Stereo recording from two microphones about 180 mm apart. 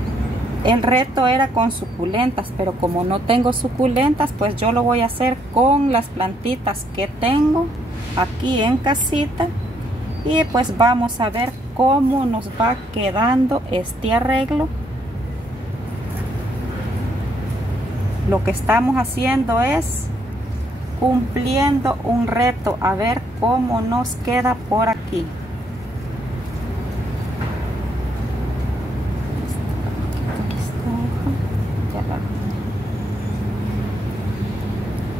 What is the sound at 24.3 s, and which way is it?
A woman's voice, 15° right (ahead or behind).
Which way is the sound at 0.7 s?
25° right (ahead or behind).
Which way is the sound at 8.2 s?
25° right (ahead or behind).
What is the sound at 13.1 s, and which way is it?
Speech, 25° right (ahead or behind).